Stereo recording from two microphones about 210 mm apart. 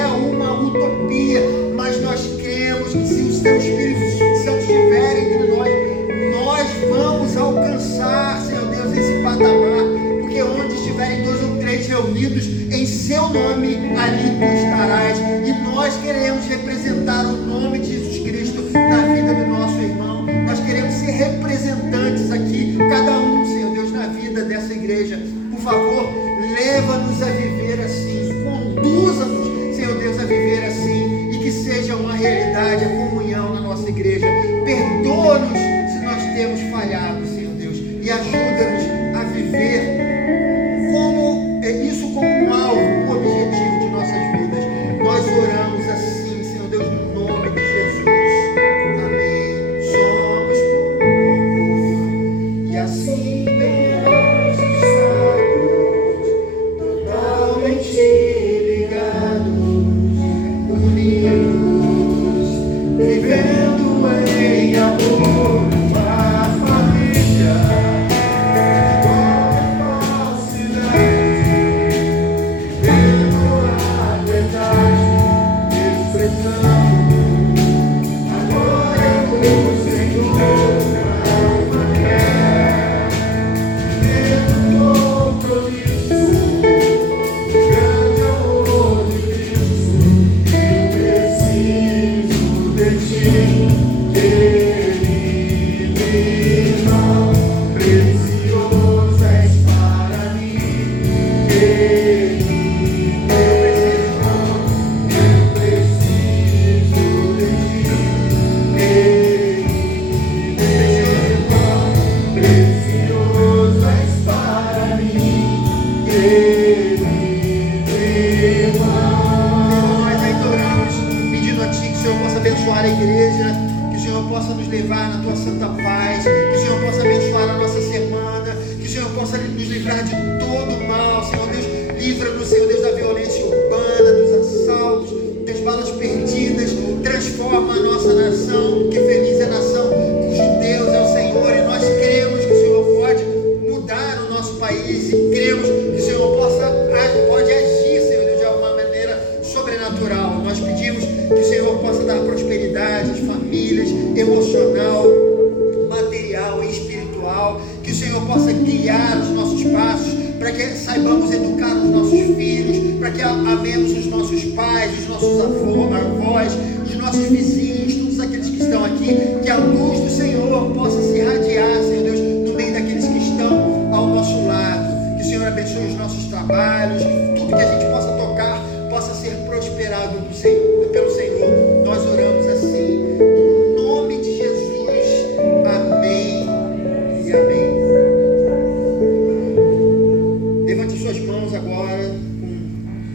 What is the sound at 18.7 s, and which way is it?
Music, 45° left (ahead or behind).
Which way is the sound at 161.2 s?
45° left (ahead or behind).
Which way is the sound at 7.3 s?
45° left (ahead or behind).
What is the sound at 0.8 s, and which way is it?
Music, 45° left (ahead or behind).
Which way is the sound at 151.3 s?
45° left (ahead or behind).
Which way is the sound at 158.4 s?
45° left (ahead or behind).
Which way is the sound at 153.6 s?
45° left (ahead or behind).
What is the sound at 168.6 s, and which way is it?
Music, 45° left (ahead or behind).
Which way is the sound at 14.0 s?
45° left (ahead or behind).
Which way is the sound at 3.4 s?
50° left (ahead or behind).